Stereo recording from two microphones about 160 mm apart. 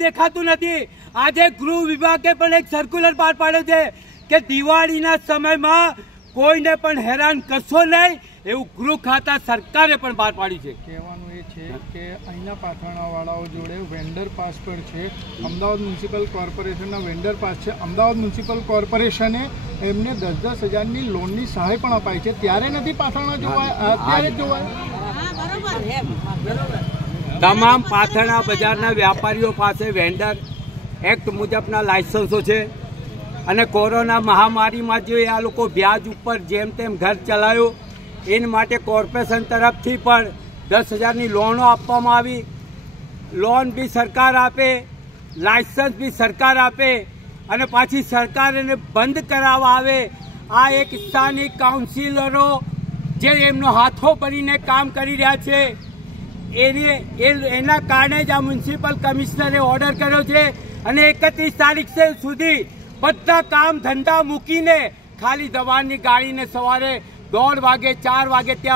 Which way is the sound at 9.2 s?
25° right (ahead or behind).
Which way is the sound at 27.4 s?
10° right (ahead or behind).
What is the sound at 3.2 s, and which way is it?
A man's voice, 20° right (ahead or behind).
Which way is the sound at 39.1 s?
20° right (ahead or behind).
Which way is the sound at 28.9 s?
15° right (ahead or behind).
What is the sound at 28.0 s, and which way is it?
Speech, 40° left (ahead or behind).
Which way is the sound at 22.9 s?
65° right (ahead or behind).